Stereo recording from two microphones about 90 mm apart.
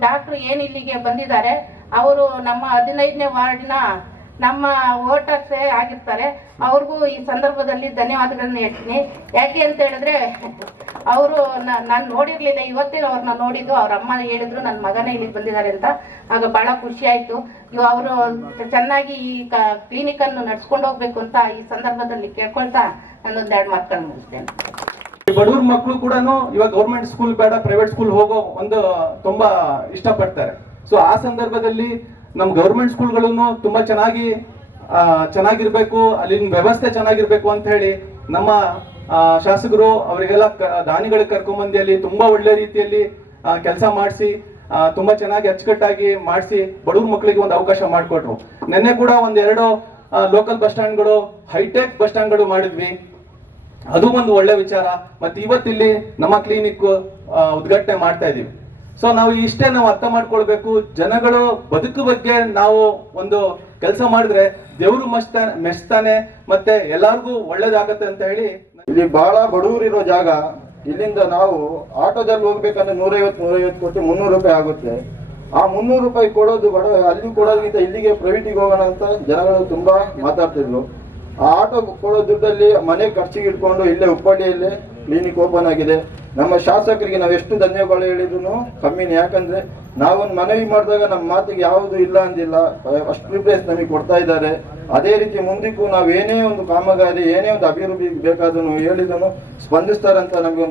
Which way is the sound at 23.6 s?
25° right (ahead or behind).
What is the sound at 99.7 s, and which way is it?
A man's voice, 20° right (ahead or behind).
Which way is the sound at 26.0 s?
20° right (ahead or behind).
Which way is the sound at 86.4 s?
20° right (ahead or behind).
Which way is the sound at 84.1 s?
25° left (ahead or behind).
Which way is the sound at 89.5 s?
25° right (ahead or behind).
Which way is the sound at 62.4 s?
20° left (ahead or behind).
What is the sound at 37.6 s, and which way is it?
A man's voice, 25° right (ahead or behind).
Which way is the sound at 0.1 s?
25° right (ahead or behind).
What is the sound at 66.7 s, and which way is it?
A man's voice, 20° right (ahead or behind).